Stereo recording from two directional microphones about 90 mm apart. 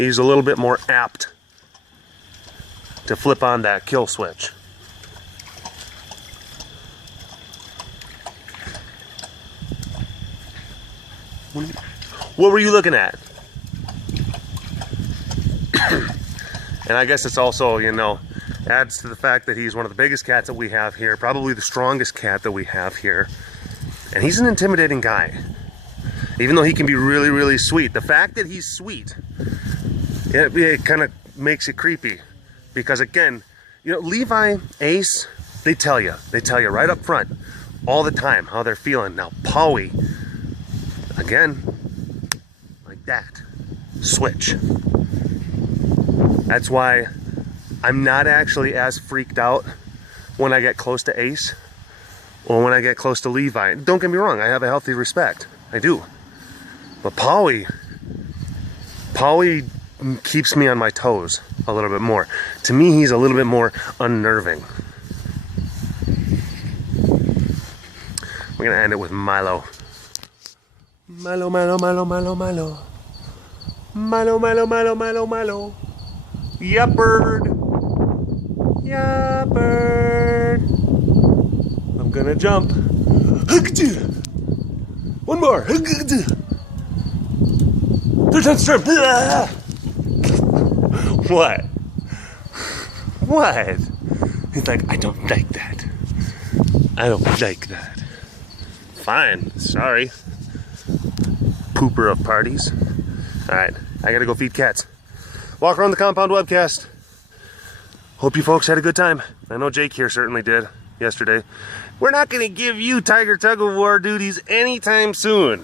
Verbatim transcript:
he's a little bit more apt to flip on that kill switch. What were you looking at? And I guess it's also, you know, adds to the fact that he's one of the biggest cats that we have here, probably the strongest cat that we have here. And he's an intimidating guy. Even though he can be really, really sweet. The fact that he's sweet, it, it kind of makes it creepy. Because again, you know, Levi, Ace, they tell you. They tell you right up front, all the time, how they're feeling. Now, Pauly, again, like that. Switch. That's why I'm not actually as freaked out when I get close to Ace or when I get close to Levi. Don't get me wrong, I have a healthy respect. I do. But Pauly, Pauly keeps me on my toes a little bit more. To me, he's a little bit more unnerving. We're gonna end it with Milo. Milo, Milo, Milo, Milo, Milo. Milo, Milo, Milo, Milo, Milo. Yeah, bird. Yeah, bird. I'm gonna jump. One more. Third time's charm. What? What? He's like, I don't like that. I don't like that. Fine. Sorry. Pooper of parties. Alright, I gotta go feed cats. Walk around the compound webcast. Hope you folks had a good time. I know Jake here certainly did yesterday. We're not gonna give you Tiger Tug of War duties anytime soon.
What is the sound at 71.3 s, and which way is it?
Speech, 30° right (ahead or behind).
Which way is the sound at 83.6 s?
Centre (ahead or behind).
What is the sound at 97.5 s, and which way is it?
Speech, 15° right (ahead or behind).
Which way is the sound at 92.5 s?
15° right (ahead or behind).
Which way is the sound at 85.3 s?
Centre (ahead or behind).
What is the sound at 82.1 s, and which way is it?
A man's voice, 15° right (ahead or behind).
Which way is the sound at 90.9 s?
10° right (ahead or behind).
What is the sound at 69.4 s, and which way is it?
Speech, 35° right (ahead or behind).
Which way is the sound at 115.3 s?
10° right (ahead or behind).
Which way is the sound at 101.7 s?
15° right (ahead or behind).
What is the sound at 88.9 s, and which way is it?
A man's voice, 10° right (ahead or behind).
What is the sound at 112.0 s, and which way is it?
Speech, 15° right (ahead or behind).